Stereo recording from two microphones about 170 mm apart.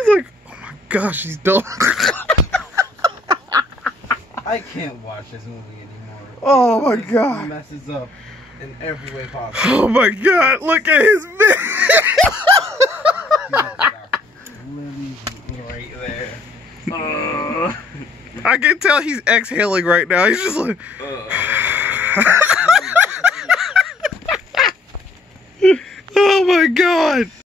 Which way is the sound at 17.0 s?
25° left (ahead or behind).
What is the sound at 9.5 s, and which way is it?
Speech, 5° right (ahead or behind).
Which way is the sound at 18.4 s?
5° right (ahead or behind).